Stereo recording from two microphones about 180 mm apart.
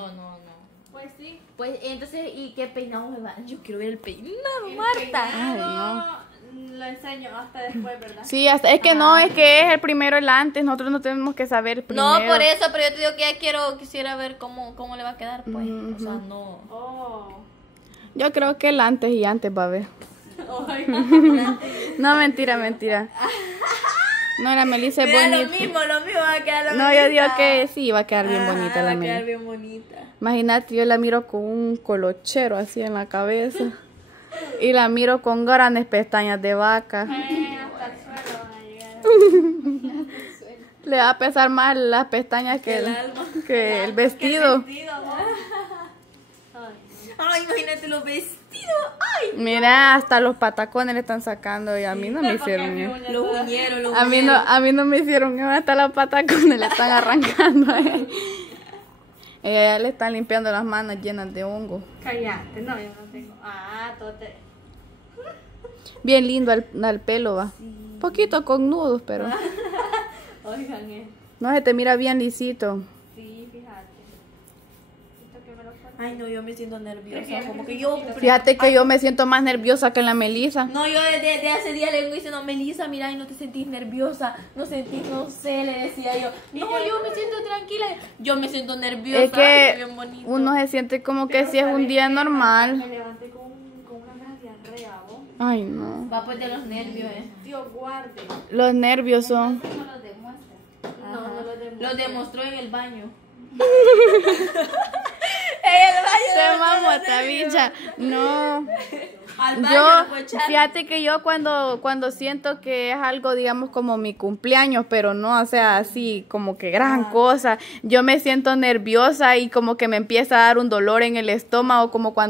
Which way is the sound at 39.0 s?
20° right (ahead or behind).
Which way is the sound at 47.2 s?
65° left (ahead or behind).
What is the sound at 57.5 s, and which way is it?
A woman's voice, 15° right (ahead or behind).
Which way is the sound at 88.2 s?
35° left (ahead or behind).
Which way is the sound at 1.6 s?
60° left (ahead or behind).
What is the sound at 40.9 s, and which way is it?
A woman's voice, 20° right (ahead or behind).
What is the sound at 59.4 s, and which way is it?
A woman's voice, 25° right (ahead or behind).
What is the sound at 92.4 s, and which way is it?
A woman's voice, 25° right (ahead or behind).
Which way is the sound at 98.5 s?
45° right (ahead or behind).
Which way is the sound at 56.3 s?
15° left (ahead or behind).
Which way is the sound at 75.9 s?
65° left (ahead or behind).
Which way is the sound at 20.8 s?
10° right (ahead or behind).